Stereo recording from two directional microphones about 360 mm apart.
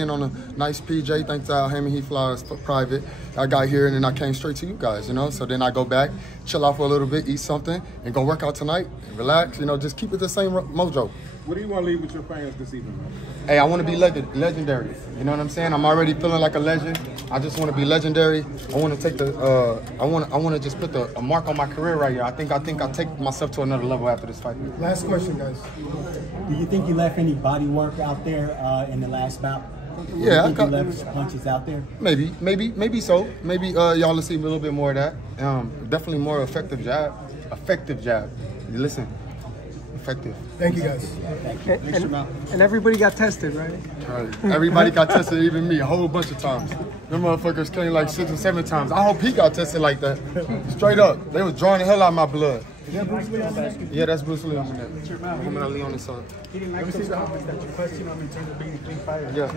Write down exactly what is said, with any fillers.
On a nice P J, thanks to Al Hammond, he flies private. I got here and then I came straight to you guys, you know? So then I go back, chill out for a little bit, eat something, and go work out tonight, and relax, you know, just keep it the same mojo. What do you want to leave with your fans this evening, man? Hey, I want to be leg legendary, you know what I'm saying? I'm already feeling like a legend. I just want to be legendary. I want to take the, uh, I want I want to just put the, a mark on my career right here. I think I think I take myself to another level after this fight. Last question, guys. Do you think you left any body work out there uh, in the last bout? Yeah, I got punches out there. Maybe, maybe, maybe so. Maybe uh, y'all will see a little bit more of that. Um, definitely more effective jab. Effective jab. You listen, effective. Thank you guys. Thank you. And, and, and everybody got tested, right? Right. Everybody got tested, even me, a whole bunch of times. Them motherfuckers came like six or seven times. I hope he got tested like that. Straight up, they was drawing the hell out of my blood. Is that Bruce Lee on that? Yeah, that's Bruce Lee on that. Muhammad Ali on the side. He didn't like those comments that you questioned him in terms of being a clean fighter. Yeah.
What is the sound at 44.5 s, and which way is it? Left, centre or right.
Speech, centre.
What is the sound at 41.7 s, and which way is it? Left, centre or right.
Speech, centre.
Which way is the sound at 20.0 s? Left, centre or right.
Centre.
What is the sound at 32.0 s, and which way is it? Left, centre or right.
A man's voice, centre.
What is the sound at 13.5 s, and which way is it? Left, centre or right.
A man's voice, centre.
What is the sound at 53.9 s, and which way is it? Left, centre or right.
Speech, centre.